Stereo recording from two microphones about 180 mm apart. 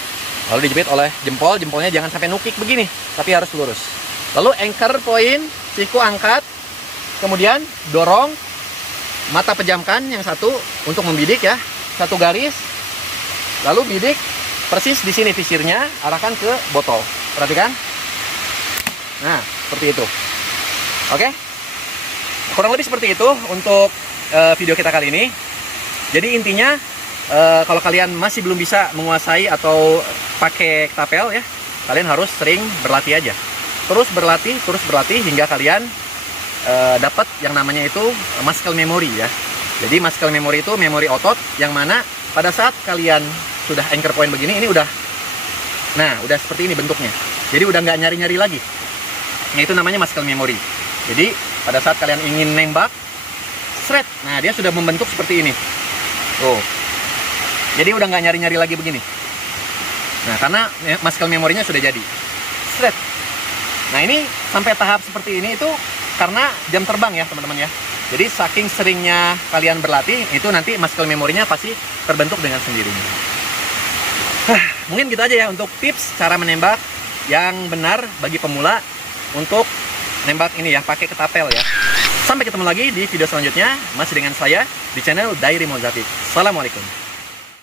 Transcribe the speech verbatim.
Lalu dijepit oleh jempol, jempolnya jangan sampai nukik begini, tapi harus lurus. Lalu anchor point, siku angkat, kemudian dorong, mata pejamkan yang satu untuk membidik ya, satu garis, lalu bidik persis di sini visirnya, arahkan ke botol. Perhatikan. Nah, seperti itu. Oke? Kurang lebih seperti itu untuk uh, video kita kali ini. Jadi intinya uh, kalau kalian masih belum bisa menguasai atau pakai ketapel ya, kalian harus sering berlatih aja. Terus berlatih, terus berlatih hingga kalian uh, dapat yang namanya itu muscle memory ya. Jadi muscle memory itu memori otot yang mana pada saat kalian sudah anchor point begini, ini udah, nah udah seperti ini bentuknya. Jadi udah nggak nyari-nyari lagi. Nah itu namanya muscle memory. Jadi pada saat kalian ingin nembak, seret, nah dia sudah membentuk seperti ini. Tuh. Jadi udah nggak nyari-nyari lagi begini. Nah karena muscle memory-nya sudah jadi. Seret. Nah ini sampai tahap seperti ini itu karena jam terbang ya teman-teman ya. Jadi saking seringnya kalian berlatih, itu nanti muscle memory-nya pasti terbentuk dengan sendirinya. Hah, mungkin gitu aja ya untuk tips cara menembak yang benar bagi pemula untuk nembak ini ya, pakai ketapel ya. Sampai ketemu lagi di video selanjutnya, masih dengan saya di channel Diary Mozafik. Assalamualaikum.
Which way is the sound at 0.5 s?
5° right (ahead or behind).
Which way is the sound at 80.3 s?
5° left (ahead or behind).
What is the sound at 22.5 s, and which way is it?
Speech, 10° right (ahead or behind).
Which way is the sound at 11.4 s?
Centre (ahead or behind).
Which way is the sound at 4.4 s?
5° left (ahead or behind).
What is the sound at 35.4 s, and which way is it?
Speech, 10° left (ahead or behind).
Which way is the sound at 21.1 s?
15° right (ahead or behind).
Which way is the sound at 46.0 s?
10° left (ahead or behind).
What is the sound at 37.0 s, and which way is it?
Speech, 15° left (ahead or behind).